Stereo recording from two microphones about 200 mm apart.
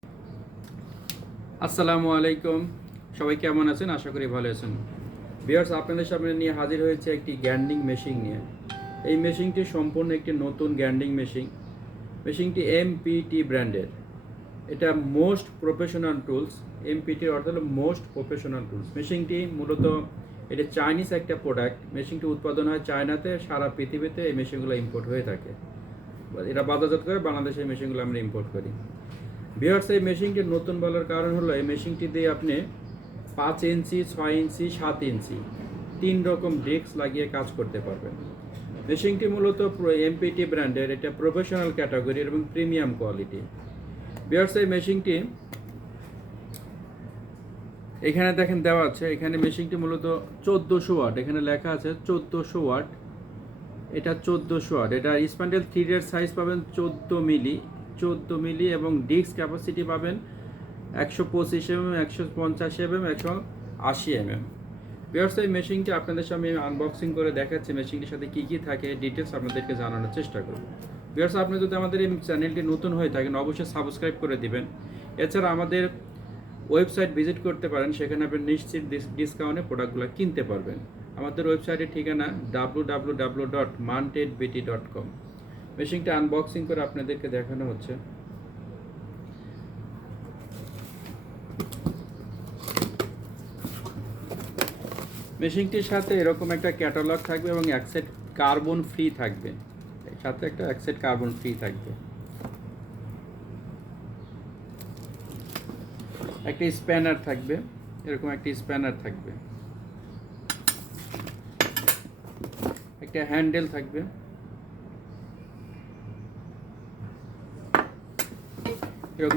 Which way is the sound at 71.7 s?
5° left (ahead or behind).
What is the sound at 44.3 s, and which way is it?
Speech, 10° left (ahead or behind).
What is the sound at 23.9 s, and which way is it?
Speech, 10° left (ahead or behind).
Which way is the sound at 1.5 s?
5° left (ahead or behind).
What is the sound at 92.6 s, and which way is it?
Scissors, 25° right (ahead or behind).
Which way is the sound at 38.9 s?
10° left (ahead or behind).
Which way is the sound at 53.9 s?
10° left (ahead or behind).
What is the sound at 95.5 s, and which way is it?
Speech, 5° left (ahead or behind).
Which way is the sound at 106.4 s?
5° left (ahead or behind).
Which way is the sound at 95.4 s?
Centre (ahead or behind).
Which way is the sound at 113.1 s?
5° left (ahead or behind).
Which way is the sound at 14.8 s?
10° left (ahead or behind).